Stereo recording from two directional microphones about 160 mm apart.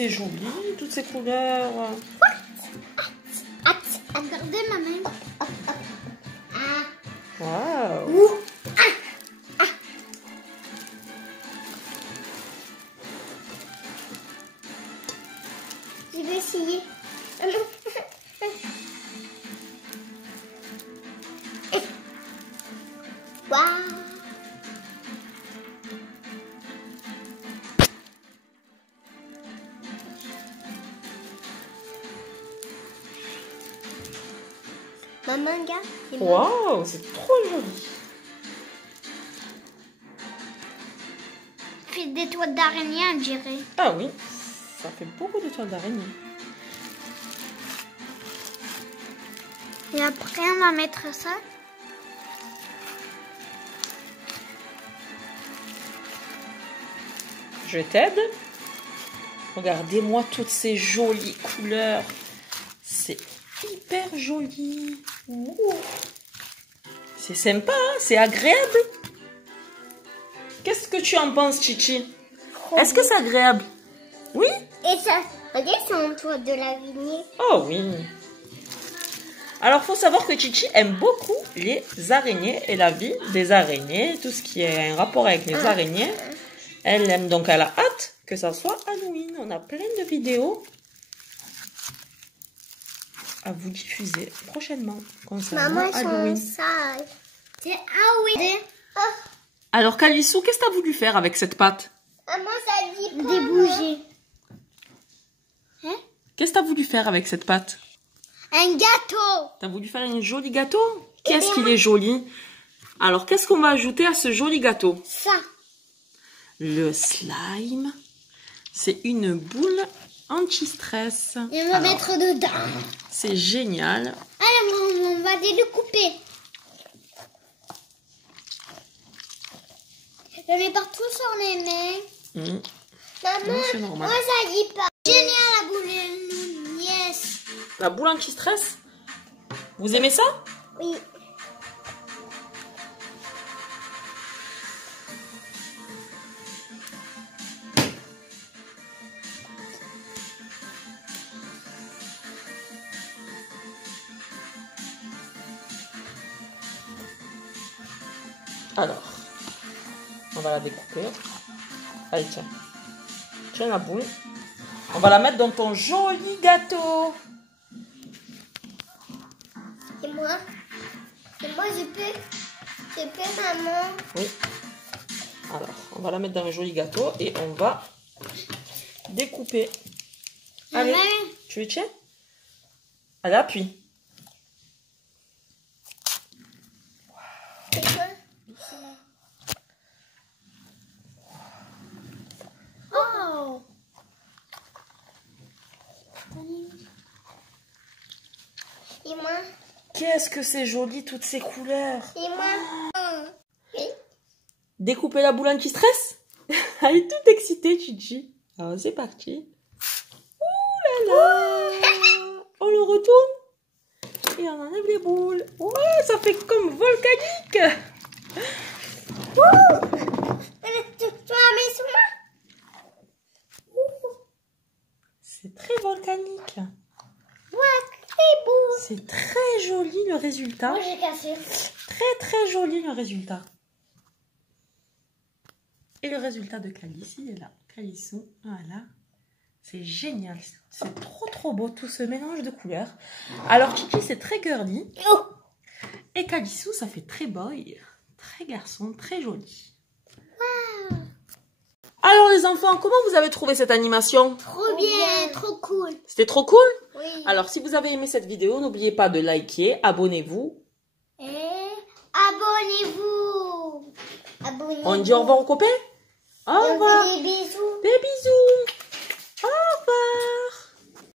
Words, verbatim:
C'est joli, toutes ces couleurs. Regardez ma main. Waouh. Je vais essayer. Waouh. Maman, regarde. Waouh, c'est trop joli. Fait des toiles d'araignée, on dirait. Ah oui, ça fait beaucoup de toiles d'araignée. Et après, on va mettre ça. Je t'aide. Regardez-moi toutes ces jolies couleurs. C'est hyper joli. C'est sympa, hein? C'est agréable. Qu'est-ce que tu en penses, Chichi? Est-ce que c'est agréable? Oui? Et ça, regarde, c'est en toile de l'araignée. Oh oui. Alors, il faut savoir que Chichi aime beaucoup les araignées et la vie des araignées. Tout ce qui est en rapport avec les ah. araignées. Elle aime, donc elle a hâte que ça soit Halloween. On a plein de vidéos à vous diffuser prochainement concernant Maman, Halloween. C'est Halloween. Alors Kalissou, qu'est-ce que tu as voulu faire avec cette pâte? Maman, ça dit pas. Des bougies. Hein? Qu'est-ce que tu as voulu faire avec cette pâte? Un gâteau. Tu as voulu faire un joli gâteau? Qu'est-ce qu'il est joli? Alors qu'est-ce qu'on va ajouter à ce joli gâteau? Ça. Le slime. C'est une boule anti-stress. Et on va Alors, mettre dedans. C'est génial. Alors, on va découper. Je mets partout sur les mains. Mmh. Maman, c'est normal. Moi, ça dit pas. Génial, la boule. Yes. La boule anti-stress. Vous aimez ça? Oui. Alors, on va la découper. Allez, tiens. Tiens la boule. On va la mettre dans ton joli gâteau. Et moi? Et moi, je peux? Je peux, maman? Oui. Alors, on va la mettre dans un joli gâteau et on va découper. Allez, maman. Tu le tiens? Allez, appuie. Et moi? Qu'est-ce que c'est joli, toutes ces couleurs. Et moi? Oh. Oui. Découper la boule anti-stress? Elle est toute excitée, Chichi. Alors, c'est parti. Ouh là là. On le retourne. Et on enlève les boules. Ouais, ça fait comme volcanique. Ouh. Tu as mis sur moi? C'est très volcanique. C'est très joli le résultat. Moi, j'ai cassé. Très très joli le résultat. Et le résultat de Calice, il est là. Calissou, voilà. C'est génial. C'est trop trop beau tout ce mélange de couleurs. Alors Chichi, c'est très girly. Oh. Et Calissou, ça fait très boy. Très garçon, très joli. Wow. Alors les enfants, comment vous avez trouvé cette animation? Trop bien, trop cool. C'était trop cool? Oui. Alors si vous avez aimé cette vidéo, n'oubliez pas de liker, abonnez-vous. Et abonnez-vous. Abonnez-vous. On dit au revoir aux copains? Au revoir. Des bisous. Des bisous. Au revoir.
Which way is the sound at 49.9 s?
20° left (ahead or behind).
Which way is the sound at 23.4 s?
25° left (ahead or behind).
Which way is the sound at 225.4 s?
Centre (ahead or behind).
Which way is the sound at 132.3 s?
Centre (ahead or behind).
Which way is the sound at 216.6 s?
10° left (ahead or behind).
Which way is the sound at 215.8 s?
5° right (ahead or behind).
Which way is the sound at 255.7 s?
20° left (ahead or behind).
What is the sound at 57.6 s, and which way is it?
Speech, 5° right (ahead or behind).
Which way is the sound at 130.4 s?
35° left (ahead or behind).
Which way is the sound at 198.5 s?
30° left (ahead or behind).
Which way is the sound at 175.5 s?
5° right (ahead or behind).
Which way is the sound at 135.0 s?
25° left (ahead or behind).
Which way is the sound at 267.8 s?
20° left (ahead or behind).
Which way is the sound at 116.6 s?
Centre (ahead or behind).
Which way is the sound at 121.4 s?
30° left (ahead or behind).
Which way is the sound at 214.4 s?
30° right (ahead or behind).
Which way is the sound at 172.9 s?
25° left (ahead or behind).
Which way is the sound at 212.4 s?
35° right (ahead or behind).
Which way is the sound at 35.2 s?
30° left (ahead or behind).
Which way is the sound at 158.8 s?
25° left (ahead or behind).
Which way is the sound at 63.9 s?
Centre (ahead or behind).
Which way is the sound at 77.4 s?
5° left (ahead or behind).